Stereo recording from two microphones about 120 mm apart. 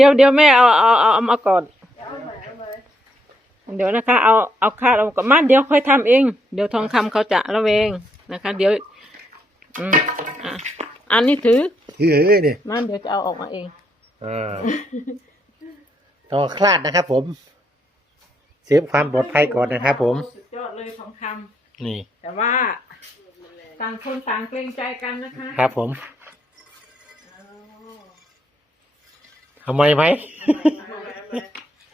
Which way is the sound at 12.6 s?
30° left (ahead or behind).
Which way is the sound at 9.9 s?
90° right.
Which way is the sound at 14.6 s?
90° left.